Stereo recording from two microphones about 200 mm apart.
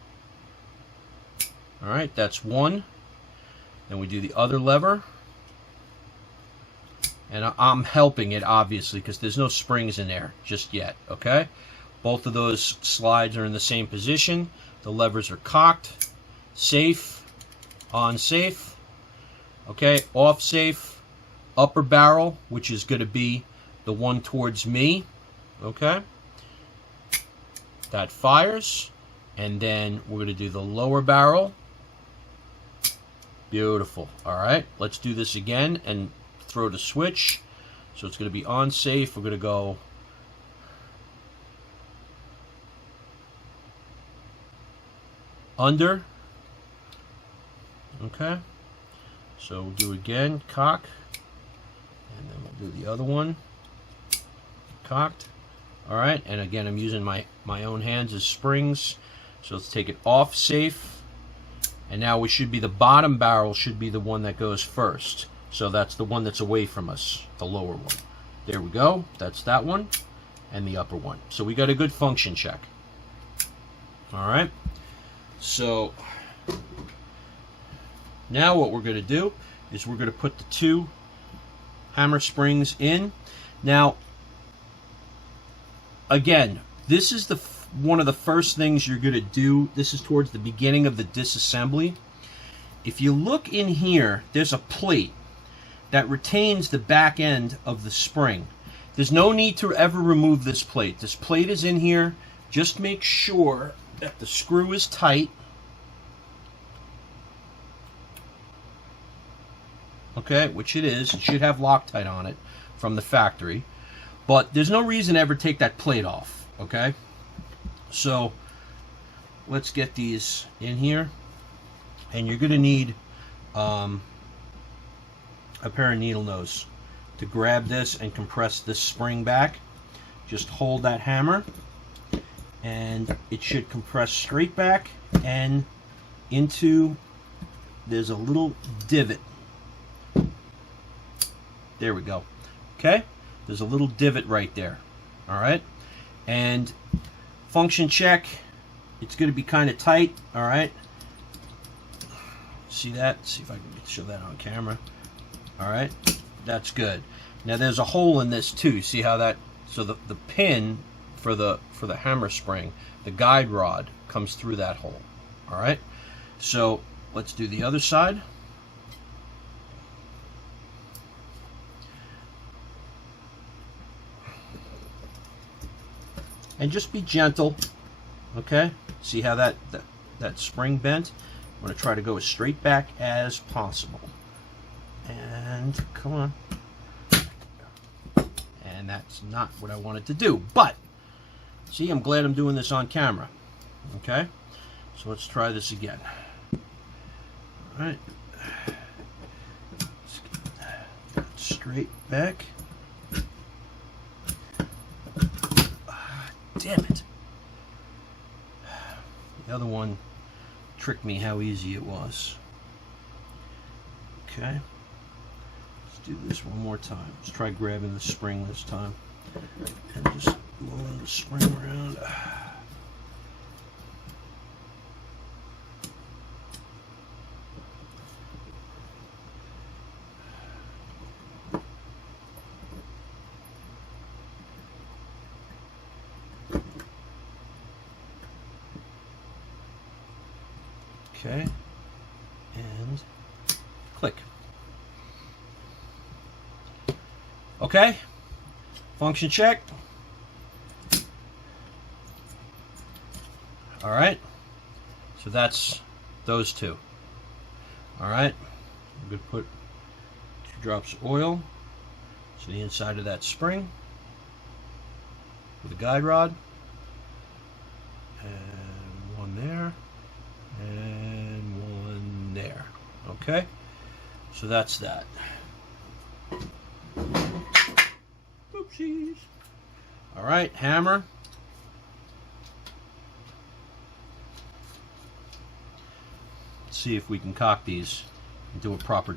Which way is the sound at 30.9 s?
15° right (ahead or behind).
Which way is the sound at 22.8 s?
45° right (ahead or behind).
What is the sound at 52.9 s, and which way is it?
Speech, 15° right (ahead or behind).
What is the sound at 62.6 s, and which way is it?
Speech, 15° right (ahead or behind).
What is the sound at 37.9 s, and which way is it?
Speech, 40° right (ahead or behind).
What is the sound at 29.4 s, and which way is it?
Speech, 40° right (ahead or behind).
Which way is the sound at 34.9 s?
40° right (ahead or behind).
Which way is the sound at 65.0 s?
40° right (ahead or behind).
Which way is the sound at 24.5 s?
45° right (ahead or behind).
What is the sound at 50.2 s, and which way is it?
Speech, 10° right (ahead or behind).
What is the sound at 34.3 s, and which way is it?
Speech, 15° right (ahead or behind).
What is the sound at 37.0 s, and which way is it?
Speech, 15° right (ahead or behind).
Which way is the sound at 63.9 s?
10° right (ahead or behind).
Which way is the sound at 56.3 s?
40° right (ahead or behind).